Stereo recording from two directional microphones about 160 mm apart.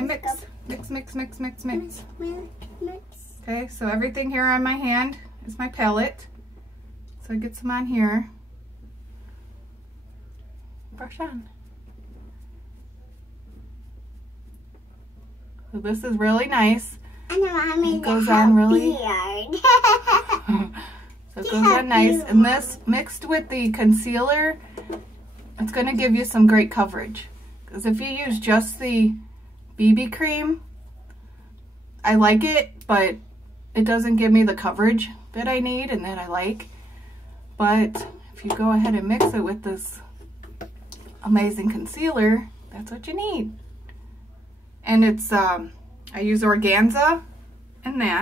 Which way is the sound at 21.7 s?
10° right (ahead or behind).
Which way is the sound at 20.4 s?
10° right (ahead or behind).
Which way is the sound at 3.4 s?
20° right (ahead or behind).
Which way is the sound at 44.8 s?
15° right (ahead or behind).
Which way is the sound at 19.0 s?
20° left (ahead or behind).